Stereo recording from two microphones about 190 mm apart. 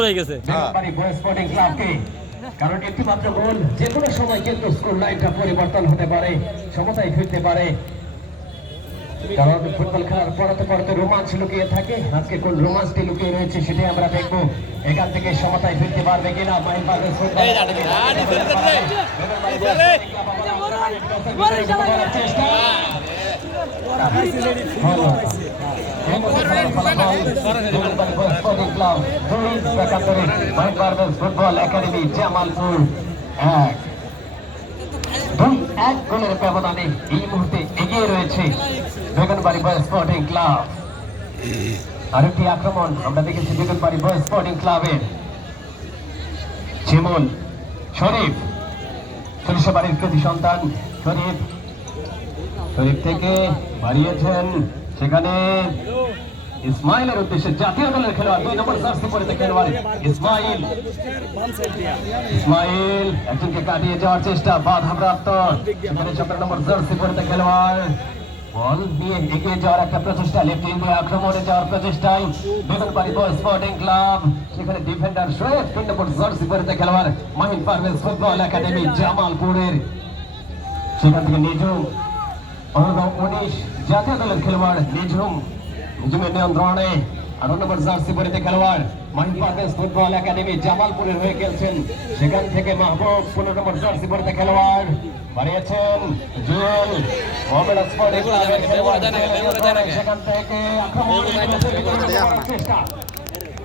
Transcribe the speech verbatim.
হয়ে গেছে স্পোর্টিং ক্লাবকে, কারণ একটি মাত্র গোল যে কোনো সময় কিন্তু স্কোর লাইনটা পরিবর্তন হতে পারে, সমতায় ফিরতে পারে। কারণ ফুটবল খেলার পরতে পরতে রোমাঞ্চ লুকিয়ে থাকে, আজকে কোন রোমাঞ্চটি লুকিয়ে রয়েছে সেটাই আমরা দেখবো। এখান থেকে সমতায় ফিরতে পারবে কিনা মাইলবাগের ফুটবল একাডেমি জামালপুর এক দুই এক গোলের ব্যবধানে এই মুহূর্তে এগিয়ে রয়েছে বেগুনবাড়ি বয়েজ স্পোর্টিং ক্লাব। আরেকটি আক্রমণ আমরা দেখেছি বেগুনবাড়ি বয়েজ স্পোর্টিং ক্লাবের। যেমন শরীফ সরিষা বাড়ির কৃতি সন্তান শরীফ শরীফ থেকে বাড়িয়েছেন, সেখানে ইসমাইলের উদ্দেশ্যে জাতীয় দলের খেলোয়াড় দুই নম্বর জার্সি পরে খেলোয়াড় ইসমাইল ইসমাইল একজনকে কাটিয়ে যাওয়ার চেষ্টা, বাধাপ্রাপ্ত। সেখানে সতেরো নম্বর জার্সি পরে খেলোয়াড় বল নিয়ে এগিয়ে যাওয়ার একটা প্রচেষ্টা, লেফট ইন্ডিয়া আক্রমণে যাওয়ার প্রচেষ্টায় বেগুনবাড়ি বয়েজ স্পোর্টিং ক্লাব। সেখানে ডিফেন্ডার শোয়েব তিন নম্বর জার্সি পরে খেলোয়াড় মাহিন পারভেজ ফুটবল একাডেমি জামালপুরের। সেখান থেকে নিজুম উনিশ জাতীয় দলের খেলোয়াড় নিজুম নিজুমের নিয়ন্ত্রণে আঠারো নম্বর জার্সি পরে খেলোয়াড় মাহিন পারভেজ ফুটবল একাডেমি জামালপুরের হয়ে খেলছেন। সেখান থেকে মাহবুব পনেরো নম্বর জার্সি পরে খেলোয়াড় বাড়িয়েছেন জুয়েল মোহামেডান স্পোর্টিং ক্লাবের খেলোয়াড়। সেখান থেকে আক্রমণ চেষ্টা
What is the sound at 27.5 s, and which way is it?
A man's voice, 35° left (ahead or behind).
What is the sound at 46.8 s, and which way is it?
A man's voice, 5° right (ahead or behind).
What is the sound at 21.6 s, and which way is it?
A man's voice, 45° left (ahead or behind).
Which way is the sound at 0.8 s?
50° left (ahead or behind).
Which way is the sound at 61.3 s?
50° right (ahead or behind).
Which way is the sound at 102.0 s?
20° left (ahead or behind).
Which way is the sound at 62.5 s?
30° left (ahead or behind).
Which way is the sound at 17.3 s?
30° left (ahead or behind).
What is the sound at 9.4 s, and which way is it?
A man's voice, 60° left (ahead or behind).